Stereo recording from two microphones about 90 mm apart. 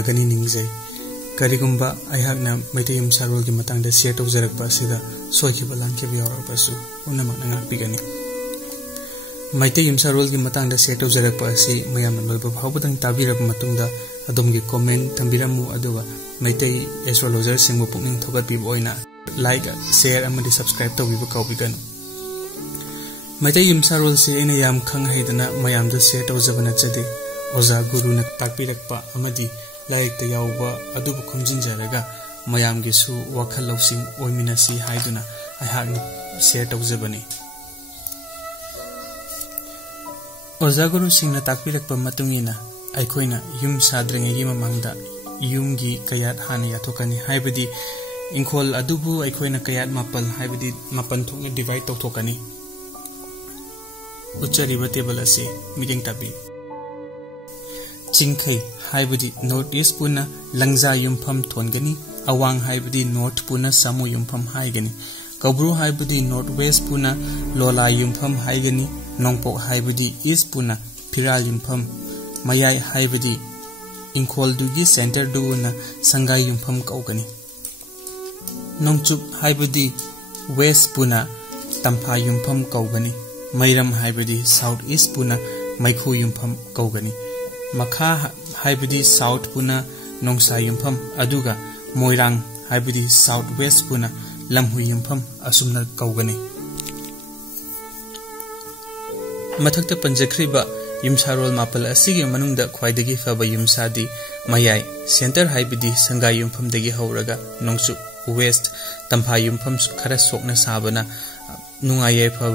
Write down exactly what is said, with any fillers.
gani ningjai karigumba ayhakna maitai sarol gi matang da share tawjarak ba sida soiki balan ke biawra basu unna ma ngak pigani maitai sarol gi matang da share tawjarak ba si mayam nolba bhaubudang tabirab matungda adom gi comment thambiramu aduga maitai astrologer singbu pukning thogat bi boina like share amadi subscribe to bibu kaubiganu maitai sarol se ina yam khang haidana mayam da share tawjabana chade oza guru na takpirakpa amadi like ता यावबा अदुबु खमजिनजरगा मयामगिसु वखल लौसिंग ओइमिनासी हाइदुना आहागनि share तौजबनी ओजागुरु सिंगना ताकपिरकपा मतुंगिना आइखोइना yum साद्रंगेगी ममांगदा युमगी कयात हाना याथोकनी हाइबदी इंखोल अदुबु आइखोइना कयात मापल हाइबदी मापन थोकने divide तौथोकनी उच्चरिबा table असे meeting ताबी चिंखै हाइबदी north east पुना Langza युमफम थोनगनी अवांग हाइबदी north पुना सामु युमफम हाइगनी कब्रु हाइबदी north west पुना लोला युमफम हाइगनी Nongpok हाइबदी east पुना फिराल युमफम मयाय हाइबदी इंखोल दुगी centre दुना Sangai युमफम कौगनी नोंगचुप हाइबदी waste पुना तंफा युमफम कौगनी मैरम हाइबदी south east पुना मैखु युमफम कौगनी मखा हाइबदी south पुना नोंसा युमफम अदुगा Moirang हाइबदी south west पुना लमहु युमफम असुमना कौगनी मथक्ता पंजख्रिबा युमसारोल मापल असिगे मनुंगदा ख्वाइदगी फबा युमसादी मयाय सेंटर हाइबदी संगाई युमफम दगी हौरगा नोंसु वेस्ट तंफा युमफम खरा सोकना साबना नुंगाये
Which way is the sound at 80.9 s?
50° left (ahead or behind).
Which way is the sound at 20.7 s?
50° left (ahead or behind).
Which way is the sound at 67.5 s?
50° left (ahead or behind).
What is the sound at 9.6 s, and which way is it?
Speech, 40° left (ahead or behind).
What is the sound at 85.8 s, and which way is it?
Speech, 45° left (ahead or behind).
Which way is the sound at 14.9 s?
45° left (ahead or behind).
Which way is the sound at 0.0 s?
40° left (ahead or behind).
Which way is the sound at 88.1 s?
70° left (ahead or behind).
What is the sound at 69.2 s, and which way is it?
Speech, 35° left (ahead or behind).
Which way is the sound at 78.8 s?
45° left (ahead or behind).